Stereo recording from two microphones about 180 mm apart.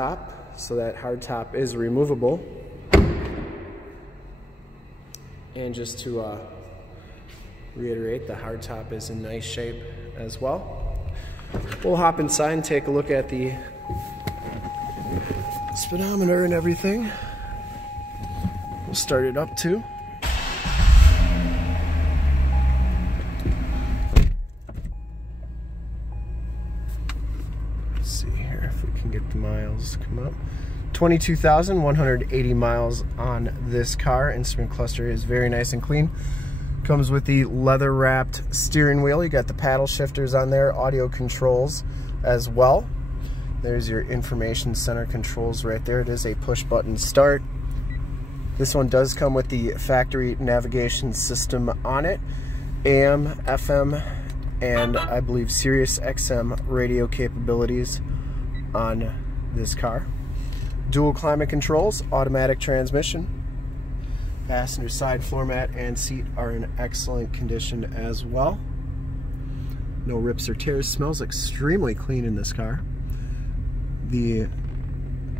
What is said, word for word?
top, so that hard top is removable. And just to uh, reiterate, the hard top is in nice shape as well. We'll hop inside and take a look at the speedometer and everything. We'll start it up too. Let's see here if we can get the miles to come up. twenty-two thousand one hundred eighty miles on this car. Instrument cluster is very nice and clean. Comes with the leather wrapped steering wheel. You got the paddle shifters on there, audio controls as well. There's your information center controls right there. It is a push button start. This one does come with the factory navigation system on it. A M, F M, and I believe Sirius X M radio capabilities on this car. Dual climate controls, automatic transmission. Passenger side floor mat and seat are in excellent condition as well. No rips or tears. Smells extremely clean in this car. The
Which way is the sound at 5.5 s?
30° left (ahead or behind).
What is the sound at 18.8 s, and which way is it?
Speech, centre (ahead or behind).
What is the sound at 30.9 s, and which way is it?
Speech, 5° left (ahead or behind).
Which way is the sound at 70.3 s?
30° right (ahead or behind).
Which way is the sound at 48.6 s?
15° left (ahead or behind).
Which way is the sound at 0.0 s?
20° left (ahead or behind).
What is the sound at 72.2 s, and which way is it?
Speech, 5° left (ahead or behind).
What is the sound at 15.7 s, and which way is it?
Speech, 45° right (ahead or behind).